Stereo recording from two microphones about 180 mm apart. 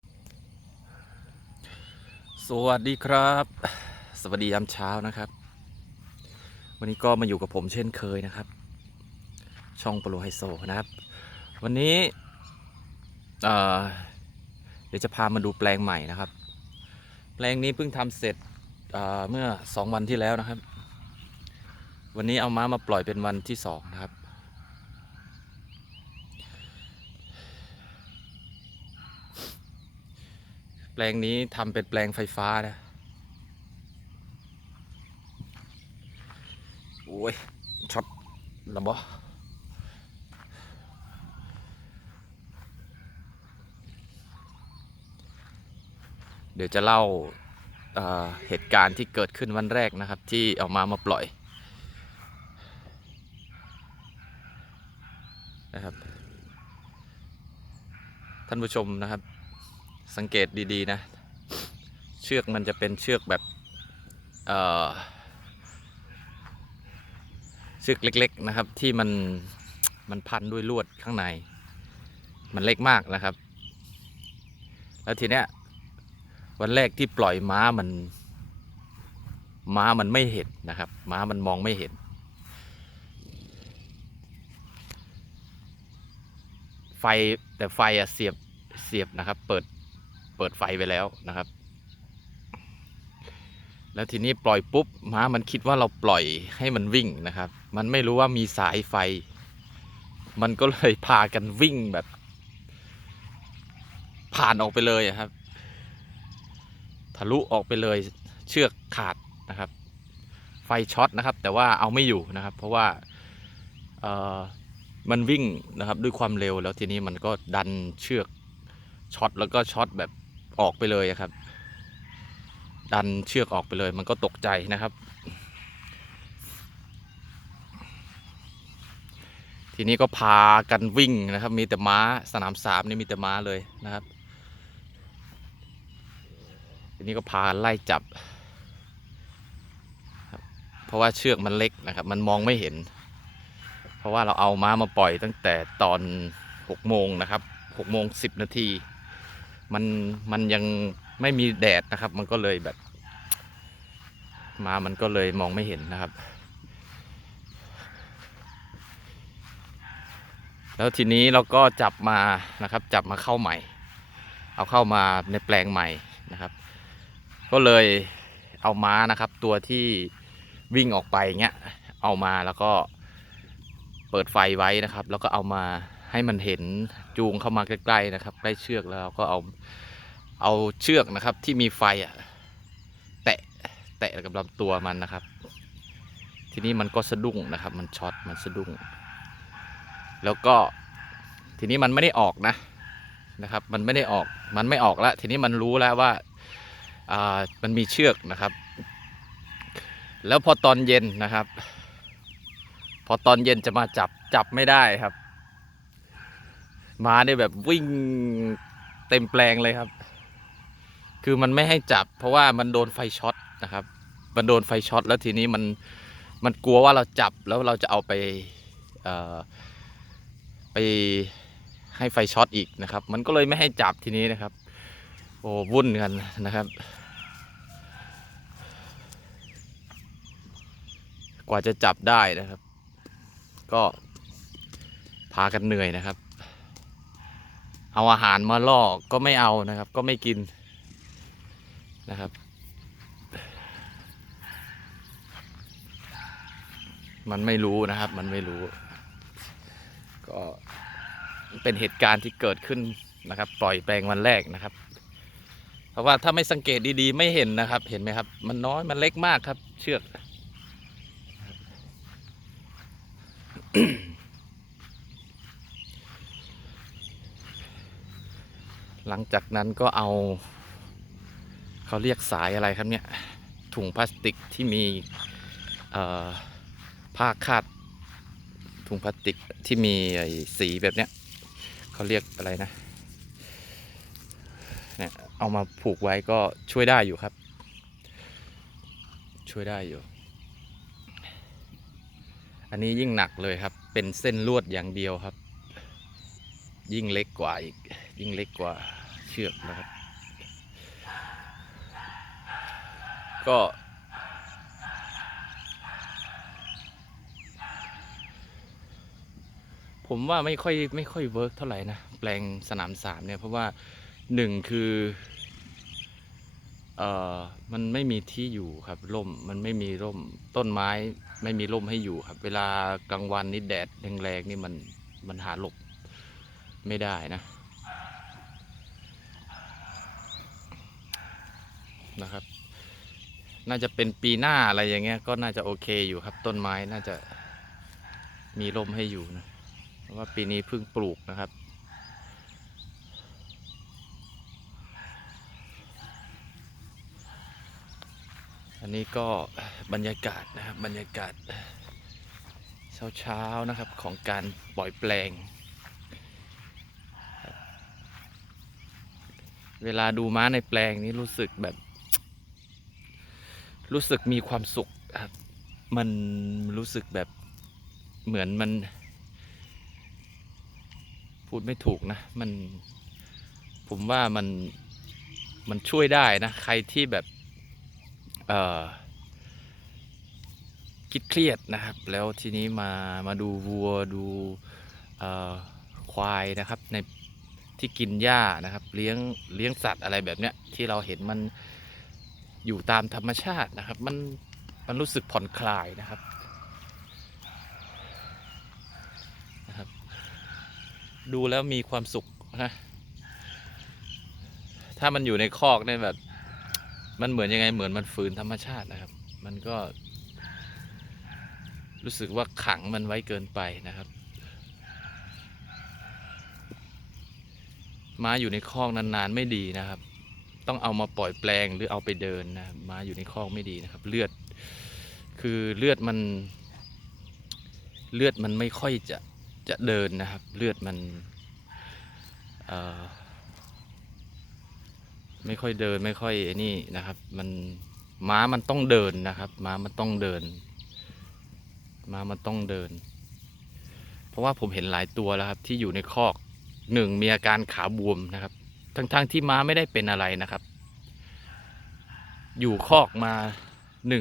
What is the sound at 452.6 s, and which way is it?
Speech, 10° right (ahead or behind).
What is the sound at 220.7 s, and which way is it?
Speech, 5° left (ahead or behind).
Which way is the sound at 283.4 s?
5° left (ahead or behind).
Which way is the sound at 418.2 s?
Centre (ahead or behind).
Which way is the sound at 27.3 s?
Centre (ahead or behind).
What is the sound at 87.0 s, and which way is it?
Speech, 10° right (ahead or behind).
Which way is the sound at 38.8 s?
25° left (ahead or behind).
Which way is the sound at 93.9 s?
5° right (ahead or behind).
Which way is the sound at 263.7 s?
10° right (ahead or behind).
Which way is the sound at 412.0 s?
Centre (ahead or behind).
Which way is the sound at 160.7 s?
Centre (ahead or behind).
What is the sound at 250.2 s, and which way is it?
Speech, 20° right (ahead or behind).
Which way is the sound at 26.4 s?
5° left (ahead or behind).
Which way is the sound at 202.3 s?
60° right (ahead or behind).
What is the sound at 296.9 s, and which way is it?
Speech, centre (ahead or behind).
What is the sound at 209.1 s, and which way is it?
Speech, 10° right (ahead or behind).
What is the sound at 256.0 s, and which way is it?
Speech, centre (ahead or behind).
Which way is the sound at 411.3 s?
60° left (ahead or behind).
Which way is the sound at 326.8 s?
Centre (ahead or behind).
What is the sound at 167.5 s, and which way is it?
Speech, 5° right (ahead or behind).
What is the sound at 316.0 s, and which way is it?
Bird, 65° right (ahead or behind).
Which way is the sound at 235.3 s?
5° left (ahead or behind).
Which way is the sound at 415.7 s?
60° left (ahead or behind).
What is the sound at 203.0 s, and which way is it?
Speech, 5° right (ahead or behind).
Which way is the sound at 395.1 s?
15° right (ahead or behind).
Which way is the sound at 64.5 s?
Centre (ahead or behind).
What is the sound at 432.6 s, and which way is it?
Speech, 5° right (ahead or behind).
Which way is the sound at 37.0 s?
10° left (ahead or behind).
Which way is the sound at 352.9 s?
5° right (ahead or behind).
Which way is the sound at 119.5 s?
5° right (ahead or behind).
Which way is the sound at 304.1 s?
15° right (ahead or behind).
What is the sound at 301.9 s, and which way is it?
Bow-wow, 5° left (ahead or behind).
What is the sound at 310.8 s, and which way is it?
Speech, 5° right (ahead or behind).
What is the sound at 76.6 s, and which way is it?
Speech, 5° left (ahead or behind).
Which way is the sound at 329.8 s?
55° left (ahead or behind).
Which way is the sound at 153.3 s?
5° right (ahead or behind).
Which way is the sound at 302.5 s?
10° right (ahead or behind).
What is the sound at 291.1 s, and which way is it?
Horse, 5° right (ahead or behind).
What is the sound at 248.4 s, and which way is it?
Speech, 15° right (ahead or behind).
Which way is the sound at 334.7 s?
5° right (ahead or behind).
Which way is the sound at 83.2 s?
30° right (ahead or behind).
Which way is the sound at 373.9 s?
5° right (ahead or behind).